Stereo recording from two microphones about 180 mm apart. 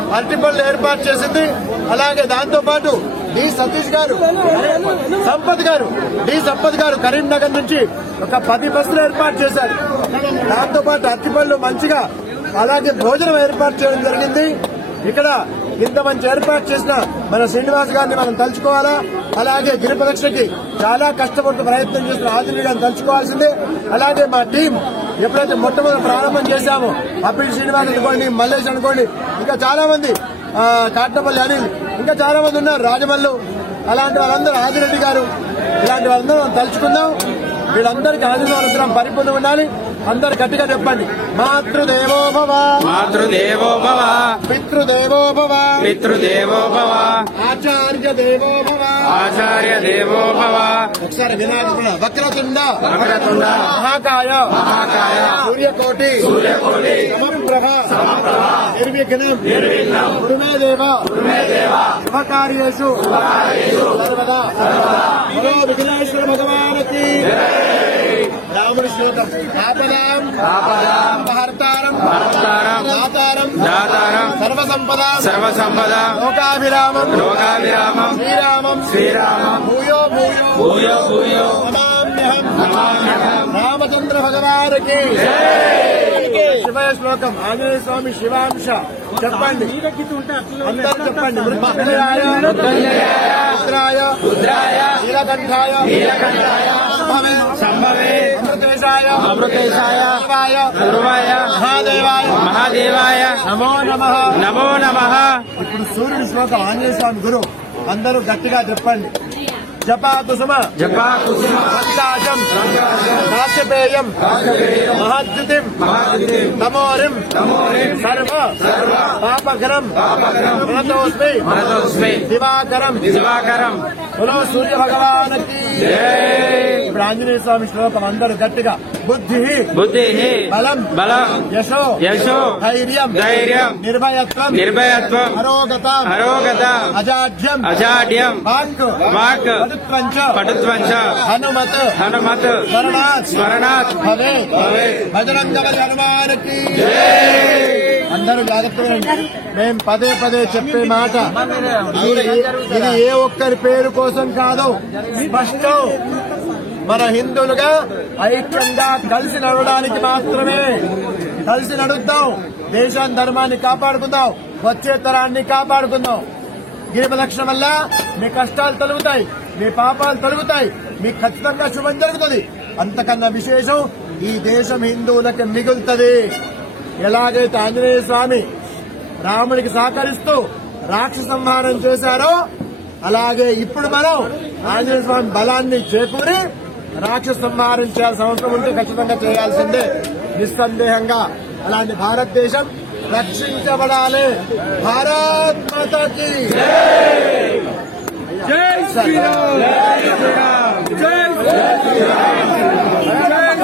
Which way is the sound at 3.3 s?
20° right (ahead or behind).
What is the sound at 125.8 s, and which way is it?
Music, 10° right (ahead or behind).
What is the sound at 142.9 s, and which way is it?
Speech, 15° left (ahead or behind).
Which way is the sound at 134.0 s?
10° left (ahead or behind).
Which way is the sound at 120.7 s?
Centre (ahead or behind).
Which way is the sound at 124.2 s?
10° left (ahead or behind).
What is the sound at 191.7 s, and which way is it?
Speech, 25° left (ahead or behind).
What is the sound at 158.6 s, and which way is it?
A man's voice, 10° left (ahead or behind).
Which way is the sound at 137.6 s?
Centre (ahead or behind).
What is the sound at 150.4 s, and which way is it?
A man's voice, centre (ahead or behind).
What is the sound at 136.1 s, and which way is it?
Speech, centre (ahead or behind).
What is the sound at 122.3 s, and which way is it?
A man's voice, 10° left (ahead or behind).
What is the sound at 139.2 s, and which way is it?
A man's voice, 5° right (ahead or behind).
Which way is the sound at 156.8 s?
Centre (ahead or behind).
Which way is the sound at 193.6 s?
20° left (ahead or behind).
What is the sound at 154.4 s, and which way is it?
Speech, 15° right (ahead or behind).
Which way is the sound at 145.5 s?
45° left (ahead or behind).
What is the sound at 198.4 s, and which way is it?
Speech, 65° left (ahead or behind).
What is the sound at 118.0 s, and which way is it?
Music, 10° right (ahead or behind).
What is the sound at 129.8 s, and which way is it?
Music, 10° right (ahead or behind).